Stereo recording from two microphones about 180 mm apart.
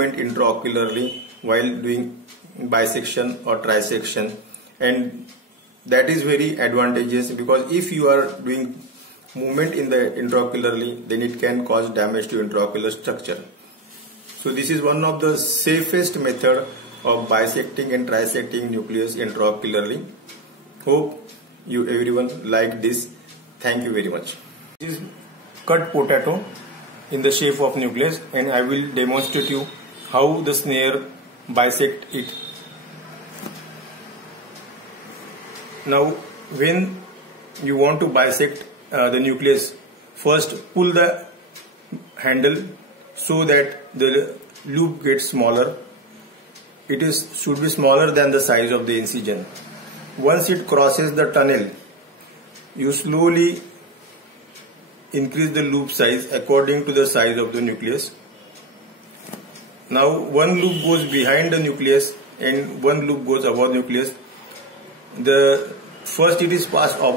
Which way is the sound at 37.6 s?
60° right (ahead or behind).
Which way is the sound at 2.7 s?
70° right (ahead or behind).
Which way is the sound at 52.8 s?
60° right (ahead or behind).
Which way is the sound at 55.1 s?
60° right (ahead or behind).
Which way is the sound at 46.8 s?
60° right (ahead or behind).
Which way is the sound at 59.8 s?
60° right (ahead or behind).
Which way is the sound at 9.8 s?
65° right (ahead or behind).